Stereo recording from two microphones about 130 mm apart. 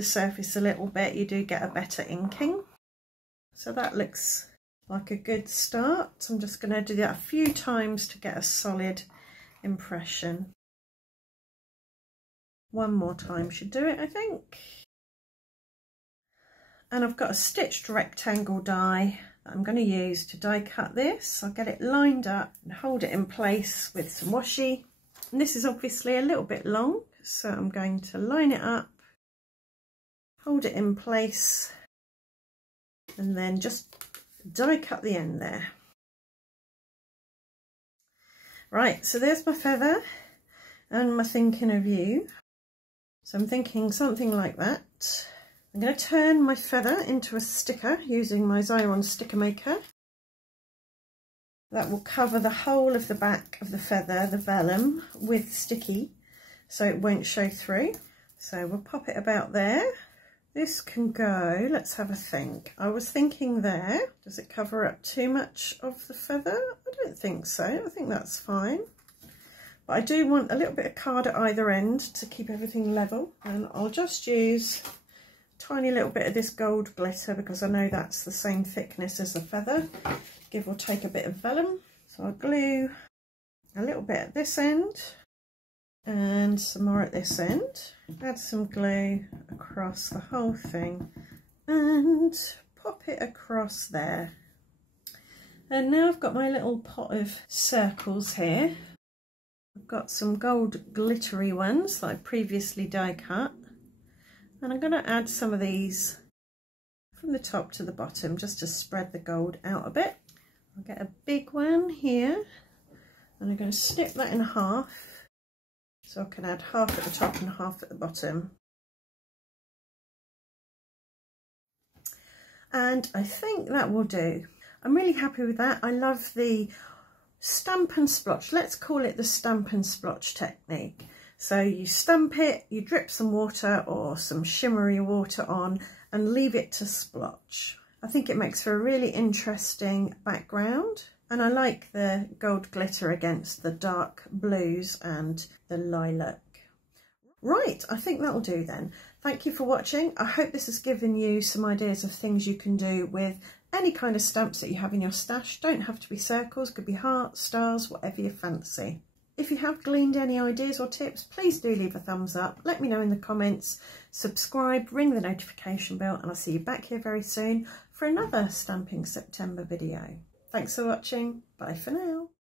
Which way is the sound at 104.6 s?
5° left (ahead or behind).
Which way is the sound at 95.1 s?
30° left (ahead or behind).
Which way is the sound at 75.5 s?
25° left (ahead or behind).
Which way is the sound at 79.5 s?
40° left (ahead or behind).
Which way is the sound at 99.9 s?
20° left (ahead or behind).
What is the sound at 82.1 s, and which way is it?
Speech, 20° left (ahead or behind).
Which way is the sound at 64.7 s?
25° left (ahead or behind).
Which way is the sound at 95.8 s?
40° left (ahead or behind).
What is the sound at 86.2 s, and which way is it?
Speech, 35° left (ahead or behind).